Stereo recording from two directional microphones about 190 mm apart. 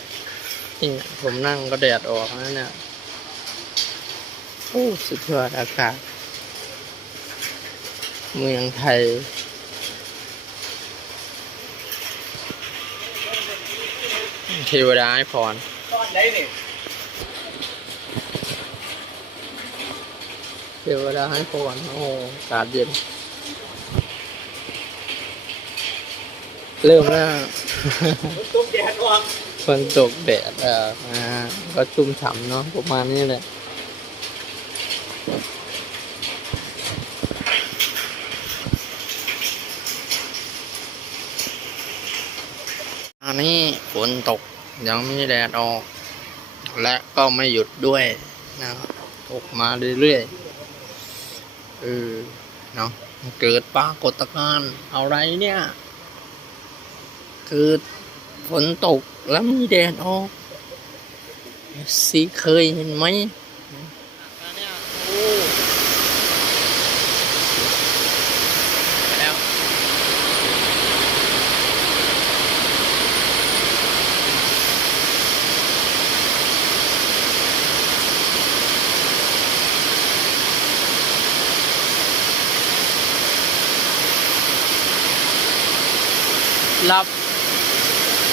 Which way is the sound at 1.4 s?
5° right (ahead or behind).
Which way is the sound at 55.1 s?
30° right (ahead or behind).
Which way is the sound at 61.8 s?
Centre (ahead or behind).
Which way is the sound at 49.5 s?
5° left (ahead or behind).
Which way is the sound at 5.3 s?
10° left (ahead or behind).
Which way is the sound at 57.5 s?
5° left (ahead or behind).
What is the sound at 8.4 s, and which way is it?
Speech, 5° left (ahead or behind).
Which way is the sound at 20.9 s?
20° right (ahead or behind).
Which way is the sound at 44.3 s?
5° left (ahead or behind).